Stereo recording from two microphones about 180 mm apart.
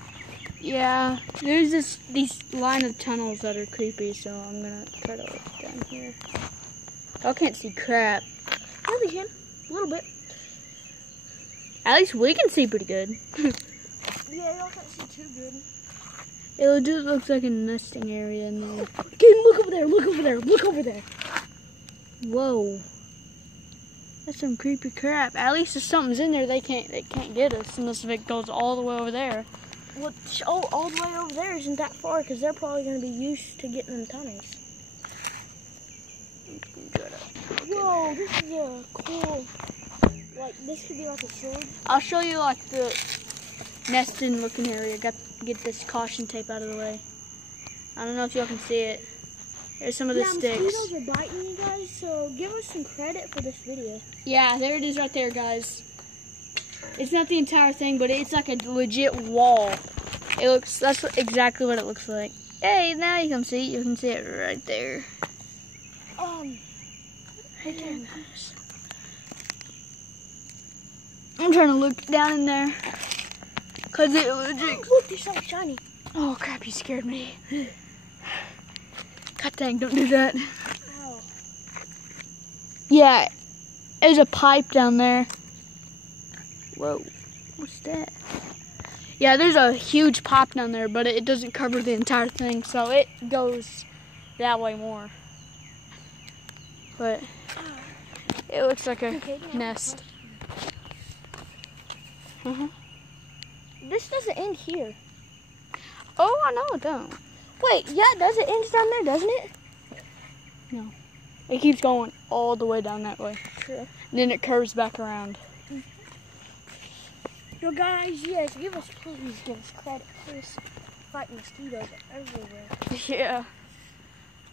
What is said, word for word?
Yeah, there's this these line of tunnels that are creepy, so I'm gonna try to look down here. I can't see crap. Yeah, we can. A little bit. At least we can see pretty good. Yeah, y'all can't see too good. It just looks like a nesting area in there. Okay, look over there, look over there, look over there. Whoa. That's some creepy crap. At least if something's in there, they can't they can't get us unless if it goes all the way over there. Well, all, all the way over there isn't that far because they're probably going to be used to getting in tunnels. Whoa, this is a cool, like, this could be like a sword. I'll show you, like, the nesting looking area. Got to get this caution tape out of the way. I don't know if y'all can see it. Here's some of the yeah, sticks. Mosquitoes are biting you guys, so give us some credit for this video. Yeah, there it is right there, guys. It's not the entire thing, but it's like a legit wall. It looks, that's exactly what it looks like. Hey, now you can see, you can see it right there. Um, right there, guys. I'm trying to look down in there. Cause it legit. Look, there's something shiny. Oh crap, you scared me. God dang, don't do that. Ow. Yeah, there's a pipe down there. Whoa, what's that? Yeah, there's a huge pipe down there, but it doesn't cover the entire thing, so it goes that way more. But it looks like a okay, nest. Uh-huh. This doesn't end here. Oh, I know it don't. Wait, yeah, does it end down there, doesn't it? No. It keeps going all the way down that way. True. And then it curves back around. So guys, yes, give us, please give us credit for this. Fight mosquitoes everywhere. Yeah.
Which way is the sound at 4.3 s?
20° right (ahead or behind).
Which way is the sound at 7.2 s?
15° right (ahead or behind).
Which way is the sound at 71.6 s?
25° left (ahead or behind).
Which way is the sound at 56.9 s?
35° right (ahead or behind).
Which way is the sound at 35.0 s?
70° right (ahead or behind).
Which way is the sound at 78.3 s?
15° right (ahead or behind).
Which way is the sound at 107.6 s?
20° left (ahead or behind).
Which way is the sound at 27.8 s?
Centre (ahead or behind).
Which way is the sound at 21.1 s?
5° left (ahead or behind).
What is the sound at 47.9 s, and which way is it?
Speech, 10° right (ahead or behind).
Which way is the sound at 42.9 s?
70° right (ahead or behind).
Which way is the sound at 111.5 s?
25° left (ahead or behind).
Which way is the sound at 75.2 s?
40° left (ahead or behind).